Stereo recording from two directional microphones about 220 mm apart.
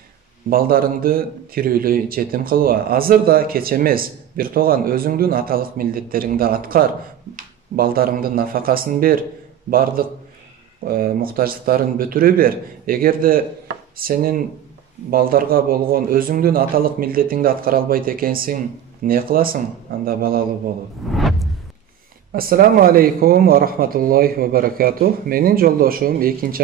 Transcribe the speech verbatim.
Балдарыңды тирүүлөй жетим кылба. Азыр да кеч эмес. Бир тууган, өзүңдүн аталык милдеттериңди аткар. Балдарыңдын нафакасын бер, бардык э, муктаждыктарын бүтүрө бер. Эгерде сенин балдарга болгон өзүңдүн аталык милдетиңди аткара албайт экенсиң, не кыласың? Анда балалуу болуп. Ассаламу алейкум ва рахматуллахи ва баракатух. Менин жолдошум экинчи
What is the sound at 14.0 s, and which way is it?
A man's voice, 40° right (ahead or behind).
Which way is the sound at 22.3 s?
40° right (ahead or behind).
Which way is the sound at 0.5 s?
40° right (ahead or behind).